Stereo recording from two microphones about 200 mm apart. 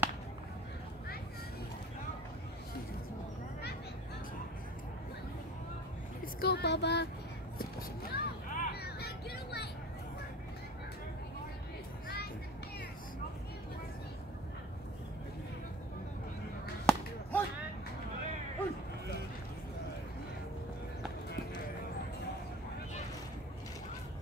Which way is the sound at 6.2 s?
55° left (ahead or behind).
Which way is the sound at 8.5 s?
50° left (ahead or behind).